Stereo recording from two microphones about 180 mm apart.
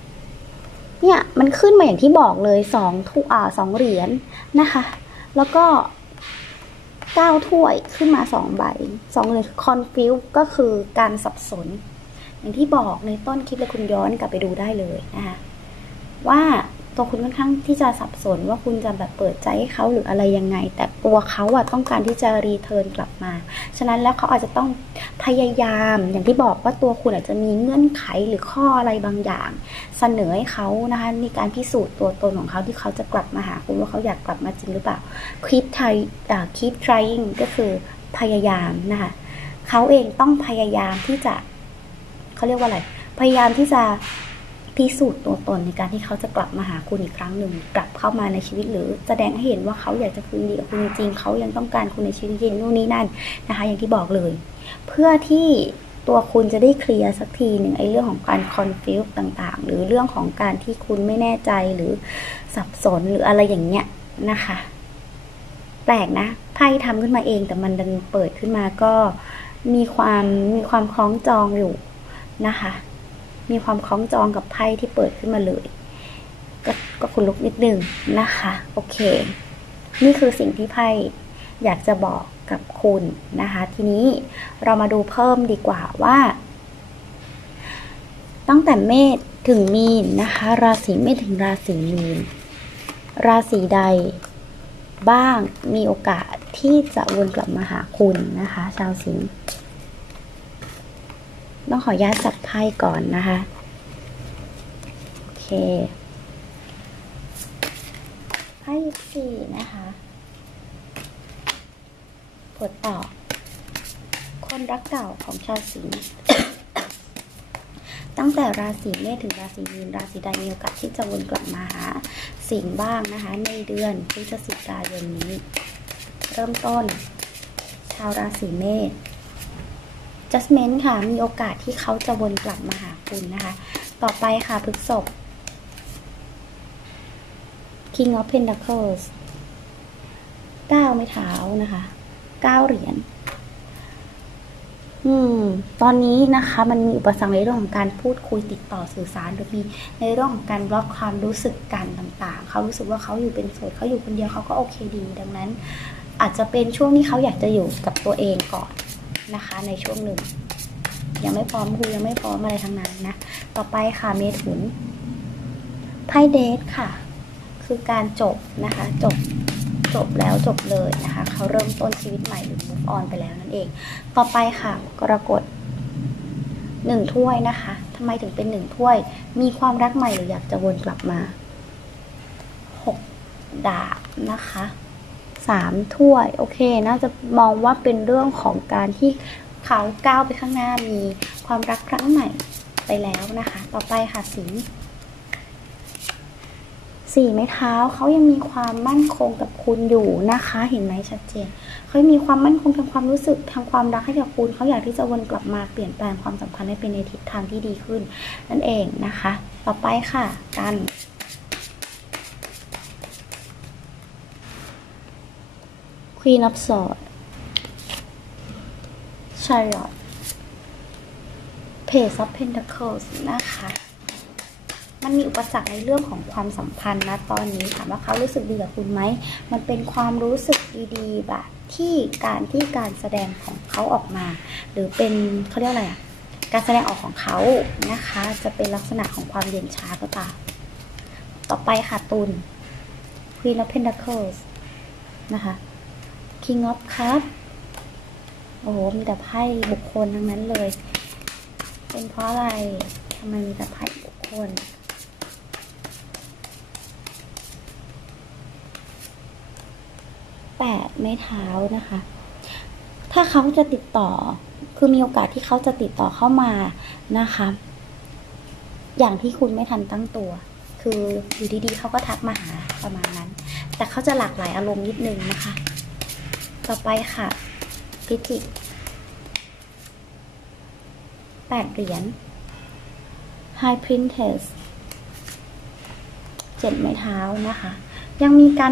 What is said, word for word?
เนี่ยมันขึ้นมาอย่างที่บอกเลยสองถ้วยอ่าสองเหรียญนะคะแล้วก็เก้าถ้วยขึ้นมาสองใบสองเลยคอนฟิวก็คือการสับสนอย่างที่บอกในต้นคลิปเลยคุณย้อนกลับไปดูได้เลยนะคะว่าตัวคุณค่อนข้างที่จะสับสนว่าคุณจะแบบเปิดใจให้เขาหรืออะไรยังไงแต่ตัวเขาอะต้องการที่จะรีเทิร์นกลับมาฉะนั้นแล้วเขาอาจจะต้องพยายามอย่างที่บอกว่าตัวคุณอาจจะมีเงื่อนไขหรือข้ออะไรบางอย่างเสนอให้เขานะคะในการพิสูจน์ตัวตนของเขาที่เขาจะกลับมาหาคุณว่าเขาอยากกลับมาจริงหรือเปล่า keep try keep trying ก็คือพยายามนะคะเขาเองต้องพยายามที่จะเขาเรียกว่าอะไรพยายามที่จะพิสูจน์ตัวตนในการที่เขาจะกลับมาหาคุณอีกครั้งหนึ่งกลับเข้ามาในชีวิตหรือแสดงให้เห็นว่าเขาอยากจะคืนดีกับคุณจริงๆเขายังต้องการคุณในชีวิตจริงนู่นนี่นั่นนะคะอย่างที่บอกเลยเพื่อที่ตัวคุณจะได้เคลียร์สักทีหนึ่งไอ้เรื่องของการคอนฟิวส์ต่างๆหรือเรื่องของการที่คุณไม่แน่ใจหรือสับสนหรืออะไรอย่างเงี้ยนะคะแปลกนะไพ่ทำขึ้นมาเองแต่มันดันเปิดขึ้นมาก็มีความมีความคล้องจองอยู่นะคะมีความคล้องจองกับไพ่ที่เปิดขึ้นมาเลยก็ก็คุณลุกนิดนึงนะคะโอเคนี่คือสิ่งที่ไพ่อยากจะบอกกับคุณนะคะทีนี้เรามาดูเพิ่มดีกว่าว่าตั้งแต่เมษถึงมีนนะคะราศีเมษถึงราศีมีนราศีใดบ้างมีโอกาสที่จะวนกลับมาหาคุณนะคะชาวสิงห์ต้องขออนุญาตสับไพ่ก่อนนะคะโอเคไพ่ยิปซีนะคะผลต่อคนรักเก่าของชาวสิงห์ ตั้งแต่ราศีเมษถึงราศีมีนราศีใดมีโอกาสที่จะวนกลับมาหาสิงห์บ้างนะคะในเดือนพฤศจิกายนนี้เริ่มต้นชาวราศีเมษJudgment ค่ะมีโอกาสที่เขาจะวนกลับมาหาคุณนะคะต่อไปค่ะพฤษภ King of Pentacles เก้าไม้เท้านะคะเก้าเหรียญอืมตอนนี้นะคะมันมีอุปสรรคในเรื่องของการพูดคุยติดต่อสื่อสารหรือมีในเรื่องของการบล็อกความรู้สึกกันต่างๆเขารู้สึกว่าเขาอยู่เป็นโสดเขาอยู่คนเดียวเขาก็โอเคดีดังนั้นอาจจะเป็นช่วงที่เขาอยากจะอยู่กับตัวเองก่อนนะคะในช่วงหนึ่งยังไม่พร้อมคุยยังไม่พร้อมอะไรทั้งนั้นนะต่อไปค่ะเมถุนไพ่เดทค่ะคือการจบนะคะจบจบแล้วจบเลยนะคะเขาเริ่มต้นชีวิตใหม่หรือ move on ไปแล้วนั่นเองต่อไปค่ะกรกฎหนึ่งถ้วยนะคะทำไมถึงเป็นหนึ่งถ้วยมีความรักใหม่หรืออยากจะวนกลับมาหกดาบนะคะสามถ้วยโอเคน่าจะมองว่าเป็นเรื่องของการที่เขาก้าวไปข้างหน้ามีความรักครั้งใหม่ไปแล้วนะคะต่อไปค่ะสิงห์สี่ไม้เท้าเขายังมีความมั่นคงกับคุณอยู่นะคะเห็นไหมชัดเจนเขามีความมั่นคงทางความรู้สึกทางความรักให้กับคุณเขาอยากที่จะวนกลับมาเปลี่ยนแปลงความสัมพันธ์ให้เป็นในทิศทางที่ดีขึ้นนั่นเองนะคะต่อไปค่ะกันQueen of Swords Chariot Page of Pentacles นะคะมันมีอุปสรรคในเรื่องของความสัมพันธ์นะตอนนี้ถามว่าเขารู้สึกดีกับคุณไหมมันเป็นความรู้สึกดีๆแบบที่การที่การแสดงของเขาออกมาหรือเป็นเขาเรียกอะไรอะการแสดงออกของเขานะคะจะเป็นลักษณะของความเย็นชาก็ตามต่อไปค่ะตุล Queen of Pentacles นะคะ King of Cups โอ้โหมีแต่ไพ่บุคคลทั้งนั้นเลยเป็นเพราะอะไรทำไมมีแต่ไพ่บุคคลแปดไม้เท้านะคะถ้าเขาจะติดต่อคือมีโอกาสที่เขาจะติดต่อเข้ามานะคะอย่างที่คุณไม่ทันตั้งตัวคืออยู่ดีๆเขาก็ทักมาหาประมาณนั้นแต่เขาจะหลากหลายอารมณ์นิดนึงนะคะต่อไปค่ะพิจิกแปดเหรียญ High Princess เจ็ดไม้เท้านะคะยังมีการ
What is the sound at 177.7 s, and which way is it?
A woman's voice, centre (ahead or behind).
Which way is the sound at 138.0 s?
30° right (ahead or behind).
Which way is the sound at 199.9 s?
10° left (ahead or behind).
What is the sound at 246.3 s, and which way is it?
A woman's voice, 5° right (ahead or behind).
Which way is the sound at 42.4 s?
10° left (ahead or behind).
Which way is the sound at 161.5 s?
5° right (ahead or behind).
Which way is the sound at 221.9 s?
20° left (ahead or behind).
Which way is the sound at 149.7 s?
Centre (ahead or behind).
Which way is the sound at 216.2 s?
20° left (ahead or behind).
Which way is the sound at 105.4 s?
10° left (ahead or behind).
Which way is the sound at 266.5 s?
30° right (ahead or behind).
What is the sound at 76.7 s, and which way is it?
A woman's voice, 5° left (ahead or behind).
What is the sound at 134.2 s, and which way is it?
A woman's voice, 5° right (ahead or behind).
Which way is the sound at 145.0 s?
10° right (ahead or behind).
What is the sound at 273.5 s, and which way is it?
A woman's voice, centre (ahead or behind).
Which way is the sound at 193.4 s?
Centre (ahead or behind).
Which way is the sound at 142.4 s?
50° right (ahead or behind).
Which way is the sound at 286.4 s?
25° right (ahead or behind).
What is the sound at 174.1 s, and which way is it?
Speech, centre (ahead or behind).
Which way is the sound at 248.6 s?
25° right (ahead or behind).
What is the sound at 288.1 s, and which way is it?
A woman's voice, 5° right (ahead or behind).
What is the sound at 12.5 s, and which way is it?
A woman's voice, 5° left (ahead or behind).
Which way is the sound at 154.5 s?
10° right (ahead or behind).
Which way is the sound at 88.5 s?
10° left (ahead or behind).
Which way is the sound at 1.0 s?
Centre (ahead or behind).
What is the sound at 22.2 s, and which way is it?
A woman's voice, 5° left (ahead or behind).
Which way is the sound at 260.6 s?
30° right (ahead or behind).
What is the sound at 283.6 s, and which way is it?
A woman's voice, 25° right (ahead or behind).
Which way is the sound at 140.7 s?
35° right (ahead or behind).